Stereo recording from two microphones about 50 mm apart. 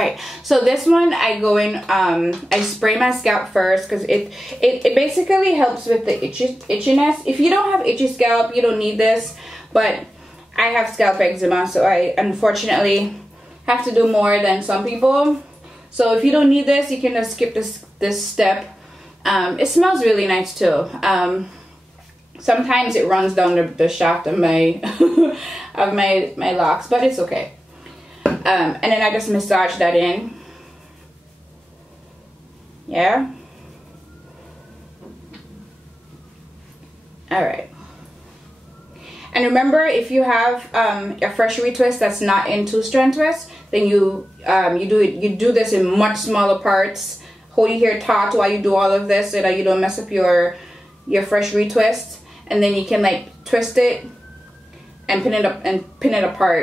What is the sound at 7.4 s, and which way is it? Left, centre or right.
A woman's voice, centre.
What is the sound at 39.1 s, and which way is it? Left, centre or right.
A woman's voice, centre.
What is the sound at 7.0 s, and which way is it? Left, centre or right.
Speech, right.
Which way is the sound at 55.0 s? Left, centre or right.
Centre.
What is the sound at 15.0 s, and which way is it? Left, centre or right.
A woman's voice, centre.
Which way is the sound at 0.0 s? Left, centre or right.
Centre.